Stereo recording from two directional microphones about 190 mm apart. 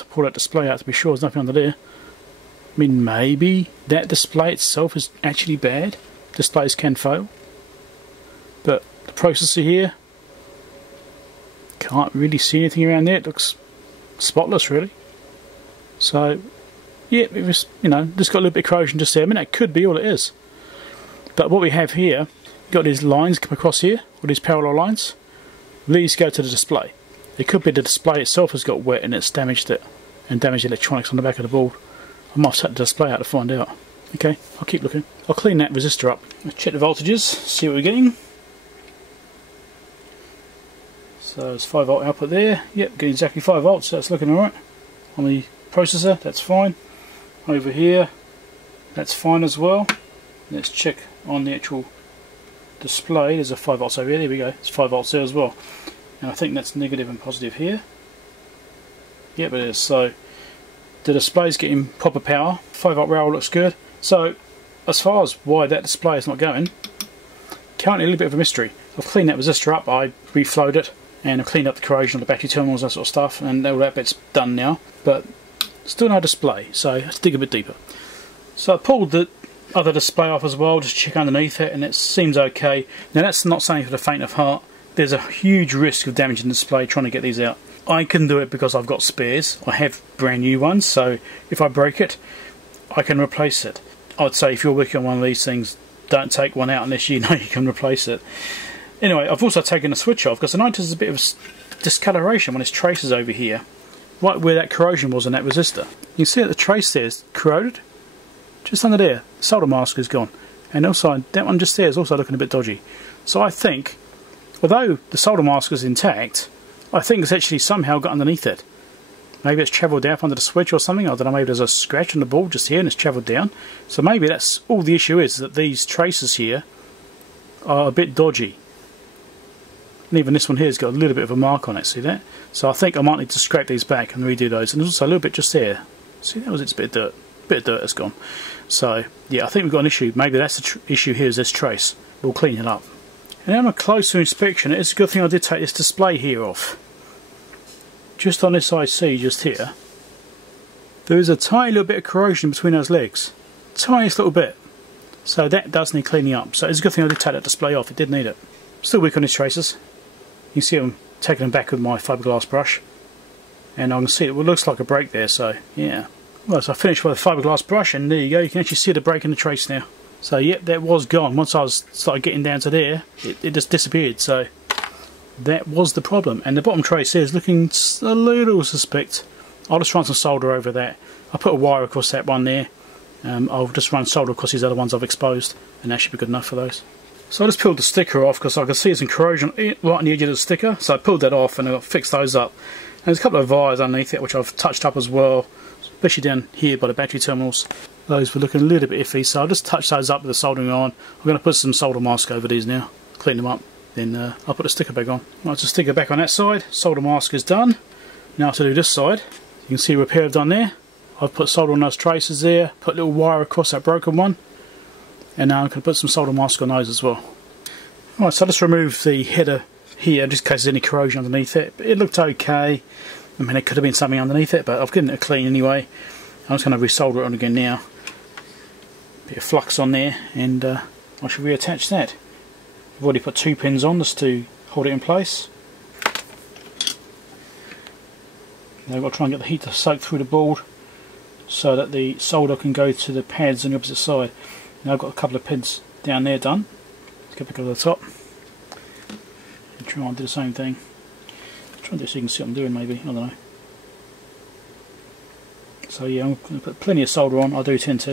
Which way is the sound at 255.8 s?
15° right (ahead or behind).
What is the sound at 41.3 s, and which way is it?
Speech, 15° right (ahead or behind).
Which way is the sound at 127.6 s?
15° right (ahead or behind).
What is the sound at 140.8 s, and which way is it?
Speech, 15° right (ahead or behind).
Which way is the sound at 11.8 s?
20° right (ahead or behind).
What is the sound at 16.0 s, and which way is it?
Speech, 20° right (ahead or behind).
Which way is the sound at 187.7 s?
15° right (ahead or behind).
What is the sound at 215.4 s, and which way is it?
Speech, 20° right (ahead or behind).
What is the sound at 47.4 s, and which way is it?
Speech, 20° right (ahead or behind).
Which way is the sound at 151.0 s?
15° right (ahead or behind).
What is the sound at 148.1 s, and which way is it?
Speech, 15° right (ahead or behind).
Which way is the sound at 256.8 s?
10° right (ahead or behind).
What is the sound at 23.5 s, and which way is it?
Speech, 20° right (ahead or behind).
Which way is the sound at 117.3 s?
15° right (ahead or behind).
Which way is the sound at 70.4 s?
20° right (ahead or behind).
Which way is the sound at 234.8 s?
15° right (ahead or behind).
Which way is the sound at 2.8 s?
20° right (ahead or behind).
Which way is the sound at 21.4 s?
20° right (ahead or behind).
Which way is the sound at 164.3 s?
15° right (ahead or behind).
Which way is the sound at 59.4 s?
20° right (ahead or behind).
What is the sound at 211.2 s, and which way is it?
Speech, 20° right (ahead or behind).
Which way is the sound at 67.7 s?
20° right (ahead or behind).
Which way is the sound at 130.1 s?
15° right (ahead or behind).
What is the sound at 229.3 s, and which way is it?
Speech, 15° right (ahead or behind).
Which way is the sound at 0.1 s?
20° right (ahead or behind).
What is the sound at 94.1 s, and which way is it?
Speech, 15° right (ahead or behind).